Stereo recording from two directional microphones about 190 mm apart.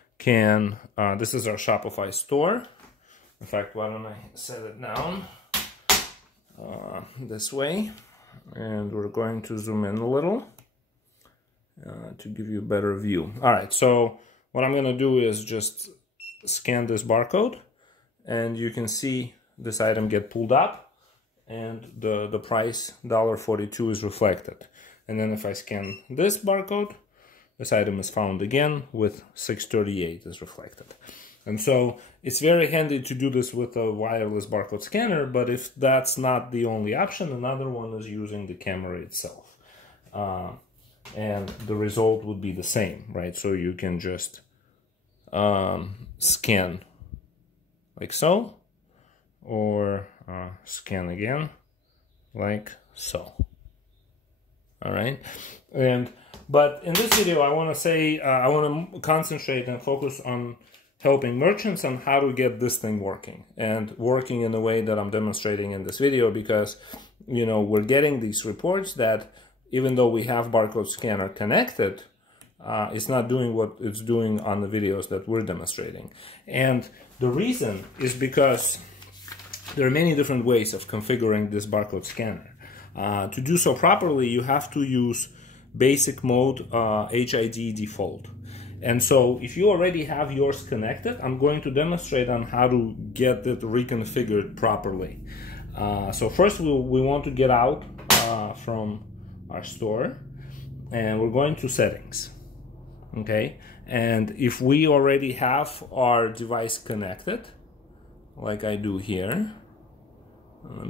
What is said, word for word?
can, uh, this is our Shopify store. In fact, why don't I set it down uh, this way, and we're going to zoom in a little uh, to give you a better view. All right, so what I'm gonna do is just scan this barcode, and you can see this item get pulled up, and the, the price, one dollar forty-two, is reflected. And then if I scan this barcode, this item is found again with six thirty-eight is reflected. And so it's very handy to do this with a wireless barcode scanner, but if that's not the only option, another one is using the camera itself. Uh, and the result would be the same, right? So you can just um, scan like so, or uh, scan again like so. All right, and but in this video, I want to say uh, I want to concentrate and focus on helping merchants on how to get this thing working, and working in the way that I'm demonstrating in this video, because, you know, we're getting these reports that even though we have barcode scanner connected, uh, it's not doing what it's doing on the videos that we're demonstrating. And the reason is because there are many different ways of configuring this barcode scanner. Uh, to do so properly, you have to use basic mode uh, H I D default. And so if you already have yours connected, I'm going to demonstrate on how to get it reconfigured properly. Uh, so first we, we want to get out uh, from our store, and we're going to settings, okay? And if we already have our device connected, like I do here, let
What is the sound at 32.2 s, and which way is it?
Speech, 35° left (ahead or behind).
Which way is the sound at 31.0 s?
50° left (ahead or behind).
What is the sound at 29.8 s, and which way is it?
Speech, 30° left (ahead or behind).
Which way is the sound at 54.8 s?
35° left (ahead or behind).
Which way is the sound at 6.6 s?
40° left (ahead or behind).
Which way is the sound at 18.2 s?
20° left (ahead or behind).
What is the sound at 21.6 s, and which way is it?
Speech, 40° left (ahead or behind).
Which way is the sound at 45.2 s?
40° left (ahead or behind).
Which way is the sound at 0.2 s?
50° left (ahead or behind).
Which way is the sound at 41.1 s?
30° left (ahead or behind).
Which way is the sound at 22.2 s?
35° left (ahead or behind).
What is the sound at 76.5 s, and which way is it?
Speech, 45° left (ahead or behind).